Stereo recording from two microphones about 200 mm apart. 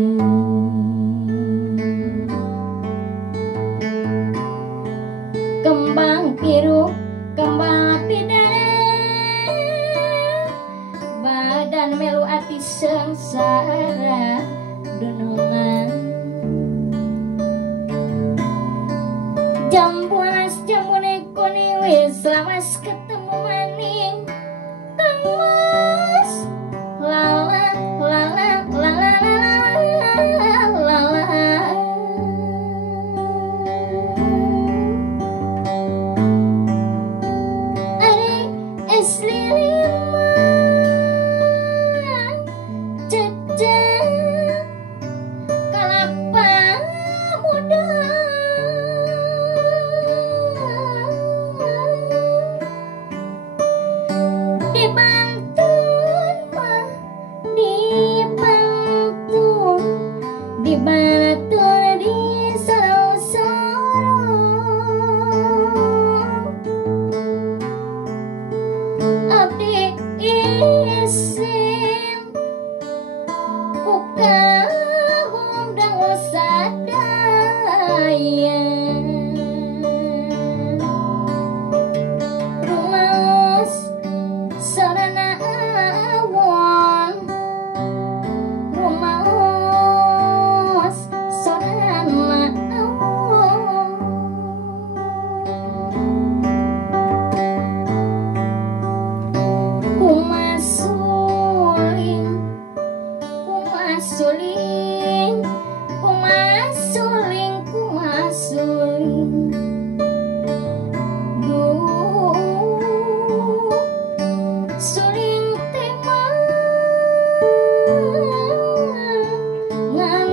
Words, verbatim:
Kembang biru, kembang pidana, badan melu ati sengsara dunungan. Jambunas jambune kuning wis lawas ketemu maning temas lala lala lala lala lala. Are es lima cecah kalapa muda. Dibantun di sorong-sorong abdi isin kukahum dangu sadaya rumaos sarana awon rumaos Kumasuling, kumasuling, kumasuling, duh, suling tema.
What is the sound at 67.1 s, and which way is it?
Music, 50° right (ahead or behind).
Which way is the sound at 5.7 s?
40° right (ahead or behind).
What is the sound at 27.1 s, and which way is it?
Music, 40° right (ahead or behind).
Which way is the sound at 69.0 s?
40° right (ahead or behind).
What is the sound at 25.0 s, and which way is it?
Music, 40° right (ahead or behind).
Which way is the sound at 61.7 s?
35° right (ahead or behind).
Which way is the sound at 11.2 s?
40° right (ahead or behind).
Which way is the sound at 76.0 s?
45° right (ahead or behind).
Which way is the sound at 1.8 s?
45° right (ahead or behind).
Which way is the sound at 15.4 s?
40° right (ahead or behind).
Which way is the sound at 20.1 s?
45° right (ahead or behind).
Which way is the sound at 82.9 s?
40° right (ahead or behind).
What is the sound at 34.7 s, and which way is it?
Music, 45° right (ahead or behind).